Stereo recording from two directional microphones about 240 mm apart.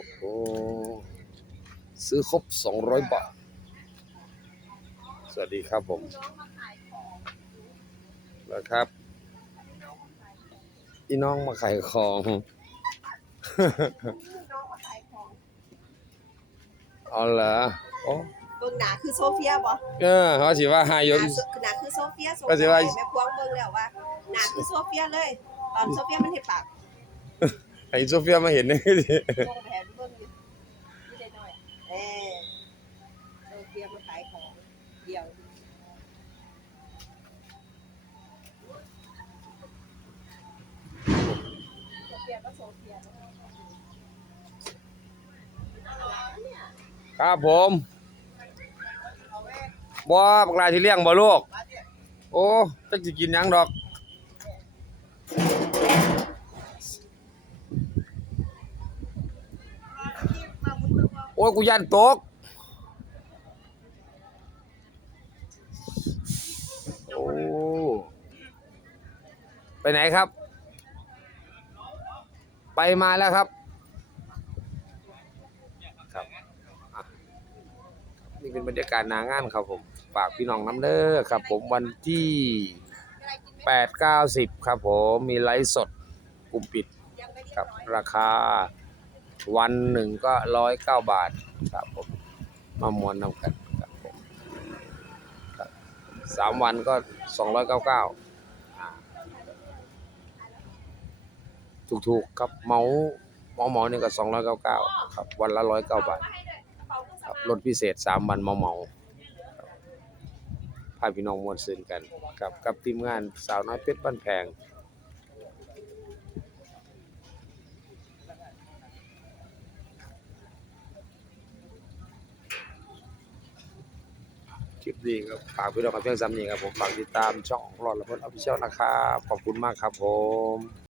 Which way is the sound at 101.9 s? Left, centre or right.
Centre.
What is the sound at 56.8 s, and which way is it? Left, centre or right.
Vehicle, centre.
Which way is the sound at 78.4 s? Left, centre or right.
Centre.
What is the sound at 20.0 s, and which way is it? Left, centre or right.
Speech, centre.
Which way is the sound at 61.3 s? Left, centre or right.
Centre.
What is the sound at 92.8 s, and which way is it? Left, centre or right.
Speech, centre.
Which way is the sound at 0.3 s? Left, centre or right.
Centre.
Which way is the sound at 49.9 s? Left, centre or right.
Centre.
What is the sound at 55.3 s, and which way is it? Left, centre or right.
Music, left.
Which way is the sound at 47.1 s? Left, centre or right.
Left.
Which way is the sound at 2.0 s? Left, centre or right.
Centre.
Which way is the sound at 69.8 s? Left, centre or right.
Centre.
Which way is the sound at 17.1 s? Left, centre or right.
Centre.